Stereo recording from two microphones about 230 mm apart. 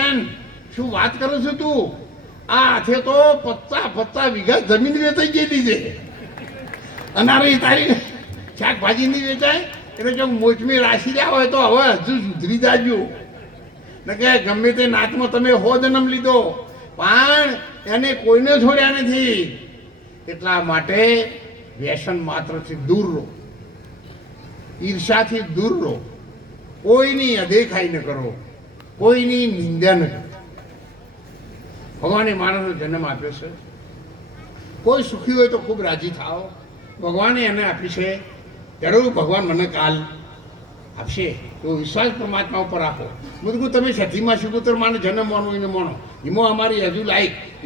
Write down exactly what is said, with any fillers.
શું વાત કરું છું તું? આ હાથે તો પચાસ પચાસ વીઘા જમીન વેચાઈ ગયેલી છે. અનારી તારી શાકભાજી નહીં વેચાય એટલે જો મોચમી રાશી રહ્યા હોય તો હવે હજુ સુધરી જાજો ને કે ગમે તે નાતમાં તમે હો જન્મ લીધો પણ એને કોઈને છોડ્યા નથી. એટલા માટે વ્યસન માત્રથી દૂર રહો, ઈર્ષાથી દૂર રહો, કોઈની અદેખાઈ ન કરો, કોઈની નિંદા ન કરો. ભગવાને માણસનો જન્મ આપ્યો છે. કોઈ સુખી હોય તો ખૂબ રાજી થાઓ. ભગવાને એને આપી છે, જરૂર ભગવાન મને કાલ આપશે તો વિશ્વાસ પરમાત્મા ઉપર રાખો. મેં કીધું તમે સતીમાં શિકોતર માને જન્મ માનો એને માનો, એમાં અમારી હજુ લાયક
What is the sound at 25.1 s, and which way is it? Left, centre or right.
A man's voice, centre.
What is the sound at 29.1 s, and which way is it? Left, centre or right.
A man's voice, left.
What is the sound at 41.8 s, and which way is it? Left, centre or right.
A man's voice, left.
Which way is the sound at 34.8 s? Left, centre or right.
Left.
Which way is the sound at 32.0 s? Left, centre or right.
Centre.